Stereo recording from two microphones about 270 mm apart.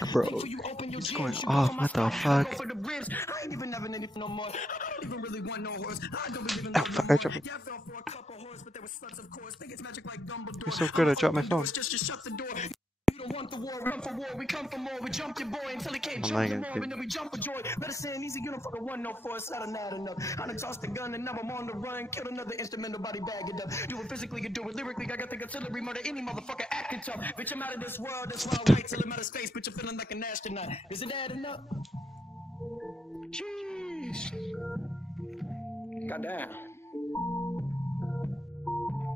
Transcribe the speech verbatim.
Bro, he's going off. What the fuck? Oh, fuck, I dropped it. You're so good, I dropped my phone. I'm lagging. Goddamn.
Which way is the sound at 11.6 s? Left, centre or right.
Left.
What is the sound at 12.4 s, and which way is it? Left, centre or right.
Speech, left.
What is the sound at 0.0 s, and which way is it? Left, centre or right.
Speech, centre.